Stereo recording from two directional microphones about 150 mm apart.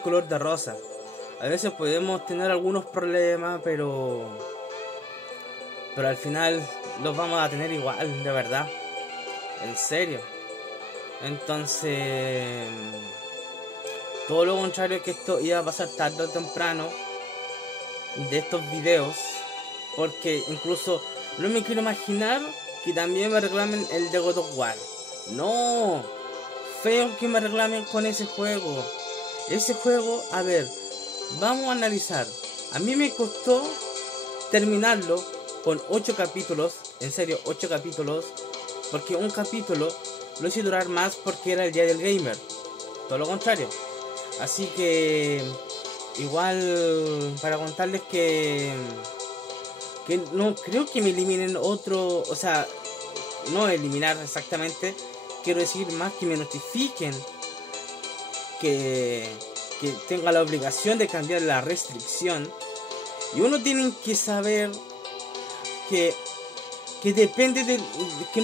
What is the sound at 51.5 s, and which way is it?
Speech, 25° left (ahead or behind).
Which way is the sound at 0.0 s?
15° left (ahead or behind).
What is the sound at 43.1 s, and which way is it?
Speech, 20° left (ahead or behind).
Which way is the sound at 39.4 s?
25° left (ahead or behind).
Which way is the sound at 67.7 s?
30° left (ahead or behind).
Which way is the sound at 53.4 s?
25° left (ahead or behind).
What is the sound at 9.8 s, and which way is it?
Speech, 15° left (ahead or behind).